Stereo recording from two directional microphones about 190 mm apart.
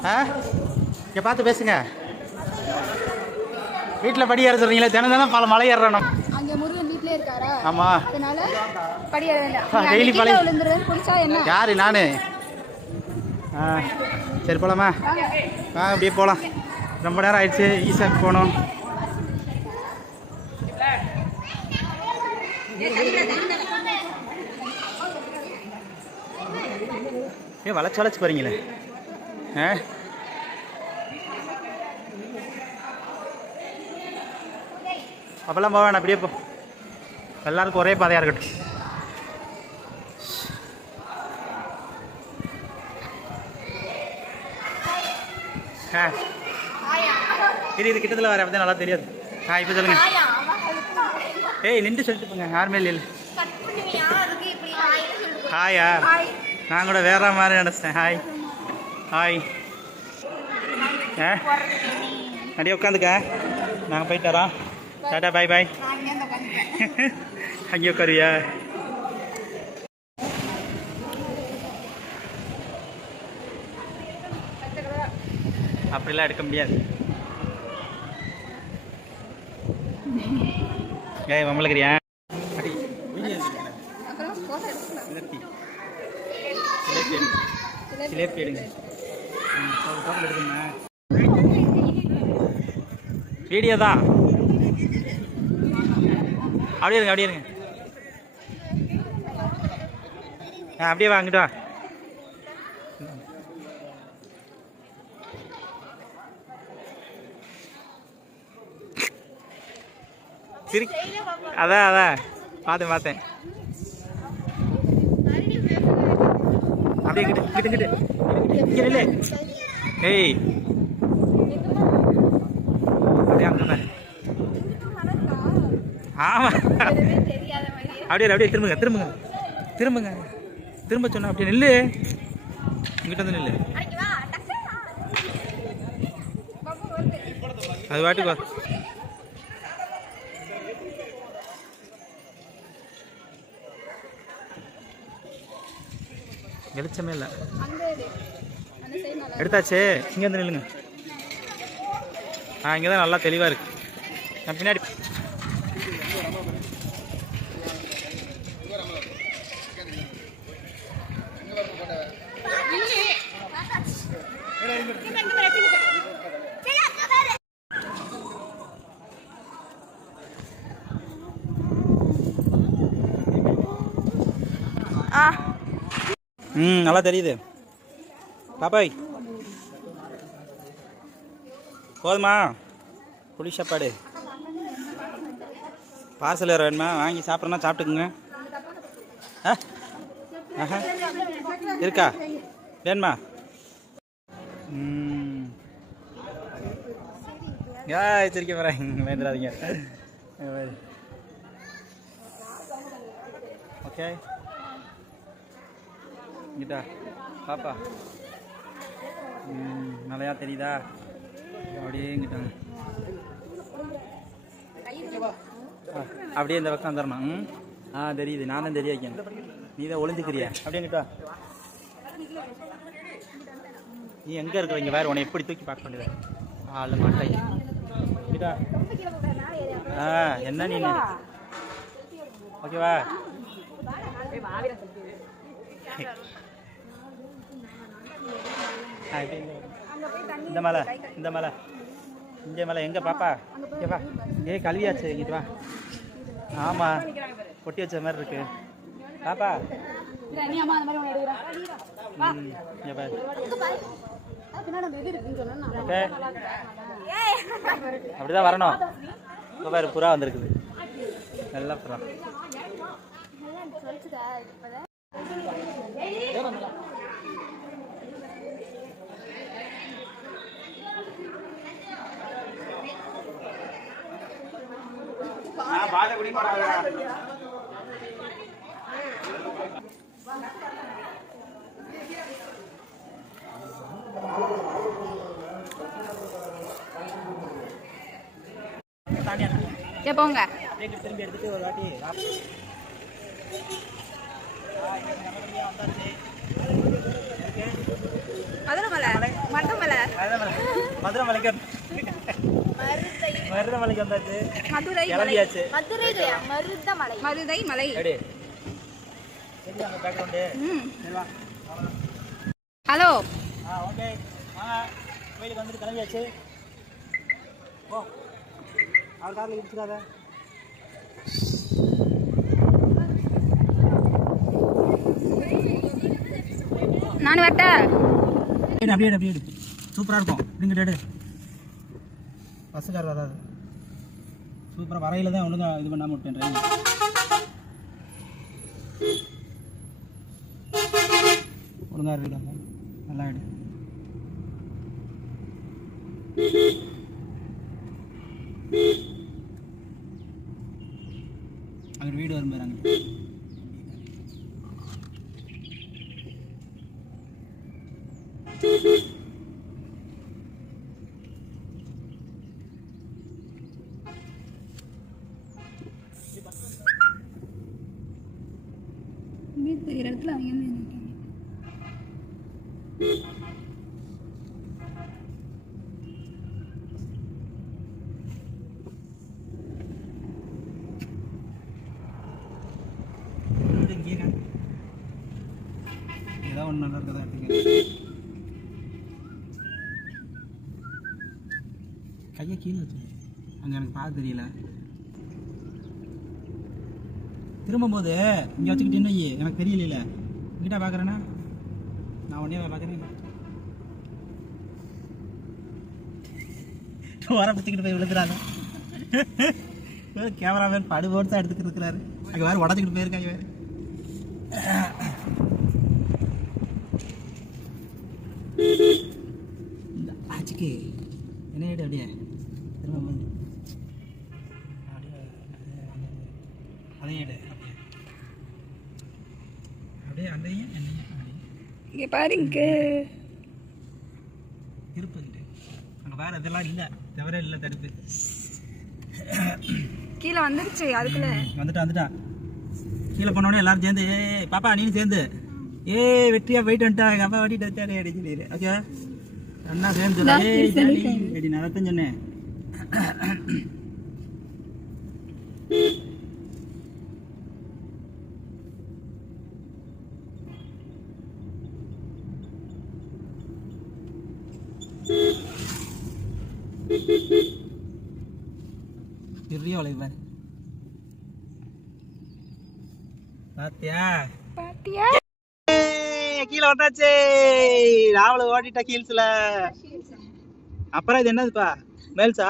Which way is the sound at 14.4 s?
Centre (ahead or behind).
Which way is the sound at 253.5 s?
20° right (ahead or behind).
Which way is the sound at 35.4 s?
5° right (ahead or behind).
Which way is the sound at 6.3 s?
20° left (ahead or behind).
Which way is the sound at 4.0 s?
Centre (ahead or behind).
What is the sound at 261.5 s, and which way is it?
Speech, 10° right (ahead or behind).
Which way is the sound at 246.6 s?
Centre (ahead or behind).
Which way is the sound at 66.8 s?
5° left (ahead or behind).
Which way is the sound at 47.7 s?
Centre (ahead or behind).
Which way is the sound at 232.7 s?
Centre (ahead or behind).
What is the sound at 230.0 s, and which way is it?
A man's voice, centre (ahead or behind).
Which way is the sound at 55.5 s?
Centre (ahead or behind).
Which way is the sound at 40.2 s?
Centre (ahead or behind).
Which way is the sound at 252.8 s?
5° left (ahead or behind).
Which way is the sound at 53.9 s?
30° left (ahead or behind).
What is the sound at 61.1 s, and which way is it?
Speech, 10° left (ahead or behind).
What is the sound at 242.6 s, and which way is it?
A man's voice, centre (ahead or behind).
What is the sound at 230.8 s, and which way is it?
Speech, 10° right (ahead or behind).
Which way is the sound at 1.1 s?
Centre (ahead or behind).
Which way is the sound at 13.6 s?
15° right (ahead or behind).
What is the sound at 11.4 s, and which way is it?
A man's voice, centre (ahead or behind).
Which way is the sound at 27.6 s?
10° right (ahead or behind).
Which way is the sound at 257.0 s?
10° right (ahead or behind).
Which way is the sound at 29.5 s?
Centre (ahead or behind).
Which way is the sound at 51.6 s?
Centre (ahead or behind).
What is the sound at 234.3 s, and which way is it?
A man's voice, 5° right (ahead or behind).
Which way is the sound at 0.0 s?
Centre (ahead or behind).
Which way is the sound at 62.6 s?
15° left (ahead or behind).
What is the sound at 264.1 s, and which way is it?
A woman's voice, 25° right (ahead or behind).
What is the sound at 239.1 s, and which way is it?
A man's voice, centre (ahead or behind).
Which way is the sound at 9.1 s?
10° right (ahead or behind).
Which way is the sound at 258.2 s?
5° left (ahead or behind).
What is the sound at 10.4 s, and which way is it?
A woman's voice, 20° left (ahead or behind).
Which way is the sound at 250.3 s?
30° right (ahead or behind).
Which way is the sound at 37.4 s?
Centre (ahead or behind).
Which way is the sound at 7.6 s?
Centre (ahead or behind).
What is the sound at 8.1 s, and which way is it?
A woman's voice, 20° left (ahead or behind).